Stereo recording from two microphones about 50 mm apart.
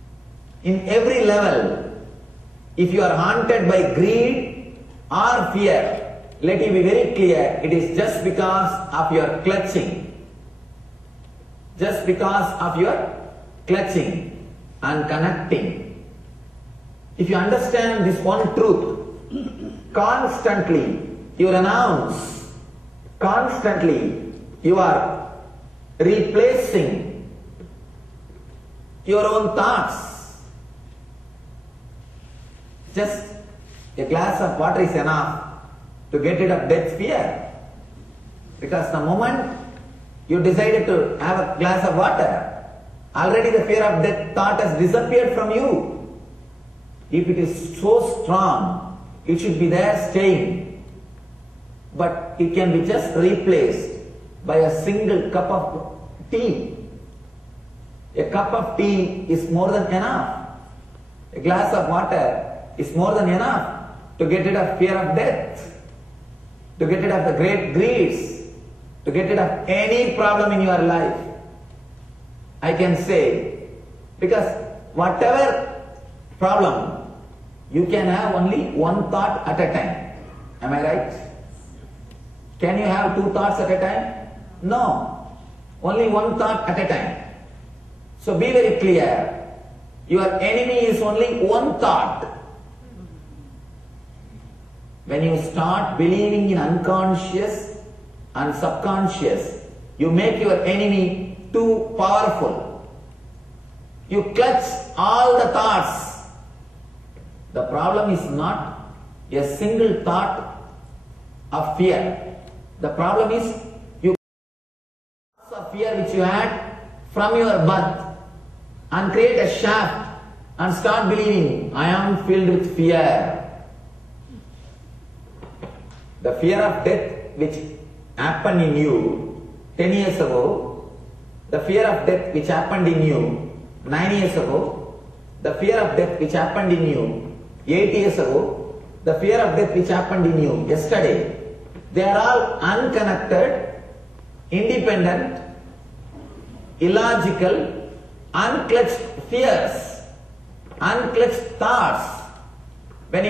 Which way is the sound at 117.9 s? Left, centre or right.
Centre.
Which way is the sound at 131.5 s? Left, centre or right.
Centre.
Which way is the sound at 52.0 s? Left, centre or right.
Centre.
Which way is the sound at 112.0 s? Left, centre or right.
Right.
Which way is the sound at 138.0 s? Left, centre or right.
Centre.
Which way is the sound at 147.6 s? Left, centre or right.
Centre.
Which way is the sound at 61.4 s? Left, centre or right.
Centre.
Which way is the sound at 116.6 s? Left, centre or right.
Centre.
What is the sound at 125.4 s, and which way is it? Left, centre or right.
Cupboard open or close, centre.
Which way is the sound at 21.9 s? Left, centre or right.
Centre.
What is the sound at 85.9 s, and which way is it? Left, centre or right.
A man's voice, centre.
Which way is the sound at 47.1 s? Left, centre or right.
Centre.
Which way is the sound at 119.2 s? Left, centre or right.
Centre.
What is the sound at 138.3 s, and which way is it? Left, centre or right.
A man's voice, right.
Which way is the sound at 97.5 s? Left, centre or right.
Centre.